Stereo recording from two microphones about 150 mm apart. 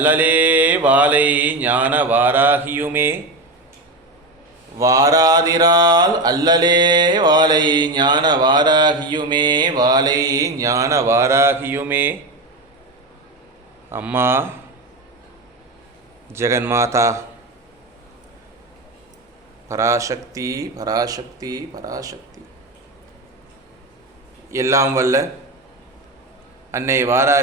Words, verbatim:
அல்லலே வாலை ஞான வாராகியுமே வாராதிரால் அல்லலே வாலை ஞான வாராகியுமே வாலை ஞான வாராகியுமே. அம்மா ஜெகன்மாதா பராசக்தி பராசக்தி பராசக்தி. எல்லாம் வல்ல அன்னை வாராகி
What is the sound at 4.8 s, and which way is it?
Mantra, 25° right (ahead or behind).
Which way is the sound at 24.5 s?
20° right (ahead or behind).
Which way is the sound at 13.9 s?
15° right (ahead or behind).